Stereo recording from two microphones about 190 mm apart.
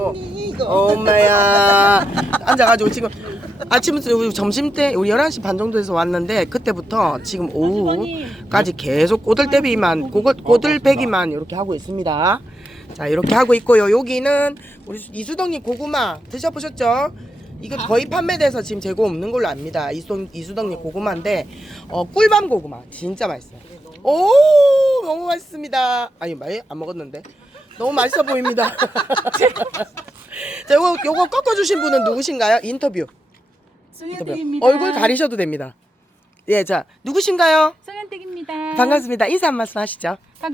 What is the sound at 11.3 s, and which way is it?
Speech, 20° right (ahead or behind).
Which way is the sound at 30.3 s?
5° right (ahead or behind).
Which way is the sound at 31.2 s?
Centre (ahead or behind).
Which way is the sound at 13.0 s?
Centre (ahead or behind).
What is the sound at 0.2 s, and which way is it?
Speech, 25° right (ahead or behind).